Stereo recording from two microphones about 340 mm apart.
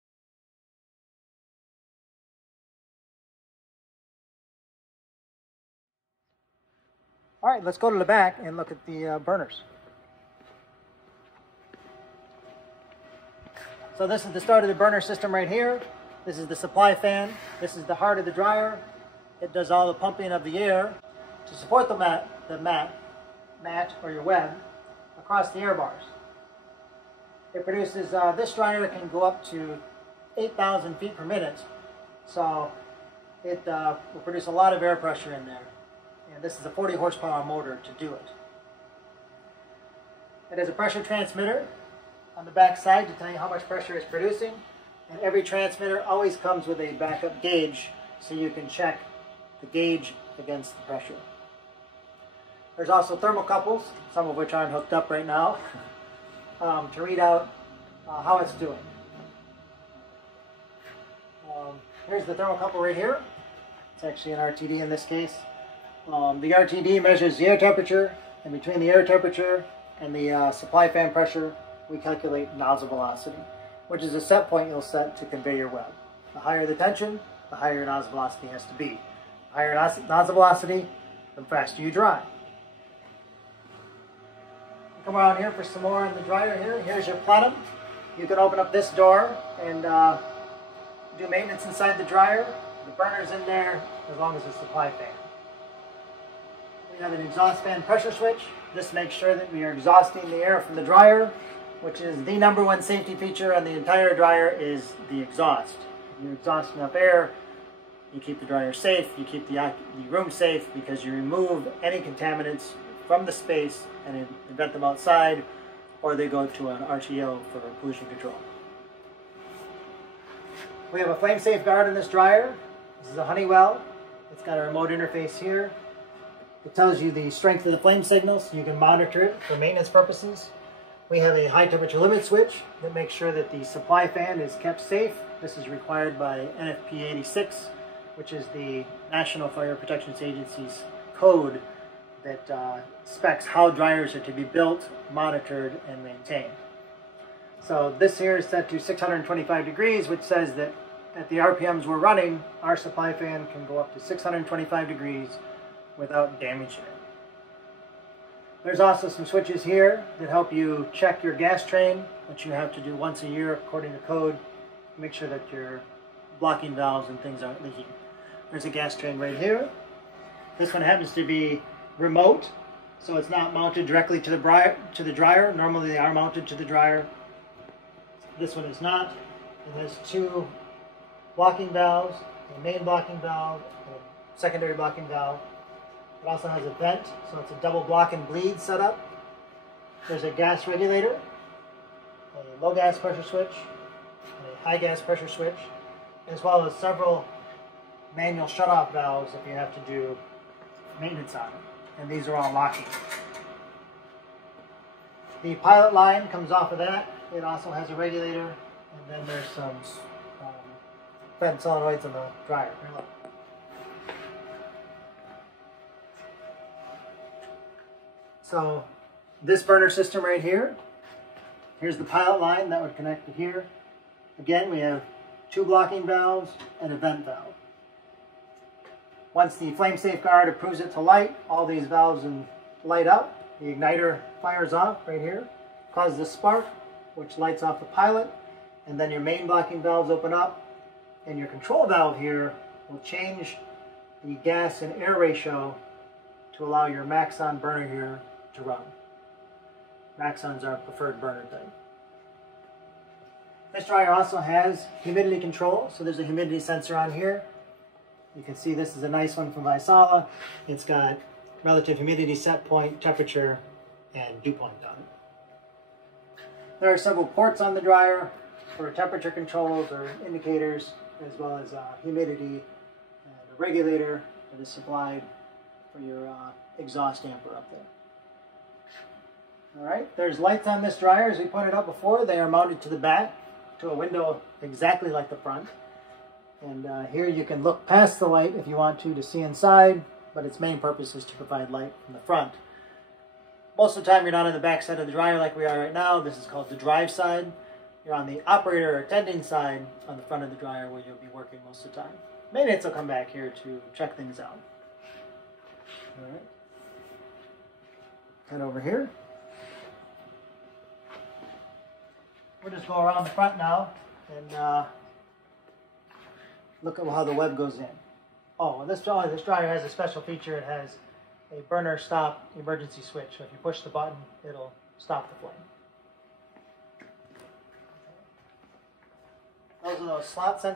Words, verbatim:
All right, let's go to the back and look at the uh, burners. So this is the start of the burner system right here. This is the supply fan. This is the heart of the dryer. It does all the pumping of the air to support the mat, the mat, mat or your web across the air bars. It produces, uh, this dryer can go up to eight thousand feet per minute. So it uh, will produce a lot of air pressure in there. And this is a forty horsepower motor to do it. It has a pressure transmitter on the back side to tell you how much pressure it's producing. And every transmitter always comes with a backup gauge so you can check the gauge against the pressure. There's also thermocouples, some of which aren't hooked up right now, um, to read out uh, how it's doing. Um, here's the thermocouple right here. It's actually an R T D in this case. Um, the R T D measures the air temperature, and between the air temperature and the uh, supply fan pressure, we calculate nozzle velocity, which is a set point you'll set to convey your web. The higher the tension, the higher your nozzle velocity has to be. The higher nozzle velocity, the faster you dry. Come around here for some more on the dryer here. Here's your plenum. You can open up this door and uh, do maintenance inside the dryer. The burner's in there as long as the supply fan. We have an exhaust fan pressure switch. This makes sure that we are exhausting the air from the dryer, which is the number one safety feature on the entire dryer is the exhaust. If you exhaust enough air, you keep the dryer safe, you keep the, the room safe because you remove any contaminants from the space and invent them outside, or they go to an R T O for pollution control. We have a flame safe guard in this dryer. This is a Honeywell. It's got a remote interface here. It tells you the strength of the flame signals, so you can monitor it for maintenance purposes. We have a high temperature limit switch that makes sure that the supply fan is kept safe. This is required by N F P eighty-six, which is the National Fire Protection Agency's code that uh, specs how dryers are to be built, monitored, and maintained. So this here is set to six hundred twenty-five degrees, which says that at the R P Ms we're running, our supply fan can go up to six hundred twenty-five degrees without damaging it. There's also some switches here that help you check your gas train, which you have to do once a year according to code. Make sure that your blocking valves and things aren't leaking. There's a gas drain right here. This one happens to be remote, so it's not mounted directly to the dryer. To the dryer. Normally they are mounted to the dryer. This one is not. It has two blocking valves, a main blocking valve, and a secondary blocking valve. It also has a vent, so it's a double block and bleed setup. There's a gas regulator, a low gas pressure switch, and a high gas pressure switch, as well as several manual shutoff valves if you have to do maintenance on it. And these are all locking. The pilot line comes off of that. It also has a regulator, and then there's some um, fed solenoids on the dryer. So this burner system right here, here's the pilot line that would connect to here. Again, we have two blocking valves and a vent valve. Once the flame safeguard approves it to light, all these valves light up. The igniter fires off right here, causes a spark, which lights off the pilot, and then your main blocking valves open up, and your control valve here will change the gas and air ratio to allow your Maxon burner here to run. Maxons are preferred burner type. This dryer also has humidity control, so there's a humidity sensor on here. You can see this is a nice one from Vaisala. It's got relative humidity, set point, temperature, and dew point on it. There are several ports on the dryer for temperature controls or indicators, as well as uh, humidity and a regulator that is supplied for your uh, exhaust damper up there. All right, there's lights on this dryer. As we pointed out before, they are mounted to the back to a window exactly like the front. And uh, here you can look past the light if you want to to see inside, but its main purpose is to provide light from the front. Most of the time you're not on the back side of the dryer like we are right now. This is called the drive side. You're on the operator or attending side on the front of the dryer where you'll be working most of the time. Maintenance will come back here to check things out. All right. Head over here. We'll just go around the front now and uh, look at how the web goes in. Oh, and this, oh, this dryer has a special feature. It has a burner stop emergency switch. So if you push the button, it'll stop the flame. Those are those slot sensors.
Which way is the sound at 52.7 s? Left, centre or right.
Centre.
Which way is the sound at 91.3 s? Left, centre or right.
Centre.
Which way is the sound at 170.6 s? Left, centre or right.
Left.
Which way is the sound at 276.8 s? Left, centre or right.
Centre.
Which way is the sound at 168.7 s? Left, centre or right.
Centre.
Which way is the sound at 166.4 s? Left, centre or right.
Centre.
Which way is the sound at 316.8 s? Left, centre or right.
Centre.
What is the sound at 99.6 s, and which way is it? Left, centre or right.
Speech, centre.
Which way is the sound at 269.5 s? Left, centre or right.
Centre.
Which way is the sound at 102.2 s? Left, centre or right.
Centre.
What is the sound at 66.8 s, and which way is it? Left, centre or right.
Speech, centre.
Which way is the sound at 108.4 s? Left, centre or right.
Centre.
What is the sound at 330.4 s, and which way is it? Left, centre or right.
Speech, centre.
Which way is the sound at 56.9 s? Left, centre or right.
Centre.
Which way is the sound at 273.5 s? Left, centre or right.
Centre.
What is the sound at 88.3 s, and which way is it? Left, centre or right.
Speech, centre.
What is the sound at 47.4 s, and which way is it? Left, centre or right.
Speech, centre.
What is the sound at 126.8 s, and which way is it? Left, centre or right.
Speech, centre.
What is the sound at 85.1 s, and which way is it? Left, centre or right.
Speech, centre.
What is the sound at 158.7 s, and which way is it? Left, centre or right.
A man's voice, centre.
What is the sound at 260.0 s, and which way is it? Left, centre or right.
Speech, right.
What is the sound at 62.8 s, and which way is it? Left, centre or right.
Speech, centre.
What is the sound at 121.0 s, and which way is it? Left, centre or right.
Speech, centre.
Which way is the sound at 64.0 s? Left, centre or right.
Centre.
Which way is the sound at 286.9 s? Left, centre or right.
Centre.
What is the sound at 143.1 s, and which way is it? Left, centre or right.
A man's voice, centre.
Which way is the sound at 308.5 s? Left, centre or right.
Centre.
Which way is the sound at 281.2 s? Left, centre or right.
Centre.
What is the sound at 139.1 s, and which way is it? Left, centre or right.
Speech, centre.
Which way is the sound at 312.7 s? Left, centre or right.
Centre.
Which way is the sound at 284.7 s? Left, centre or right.
Centre.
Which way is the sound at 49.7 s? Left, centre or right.
Centre.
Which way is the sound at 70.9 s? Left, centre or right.
Centre.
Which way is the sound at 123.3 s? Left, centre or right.
Centre.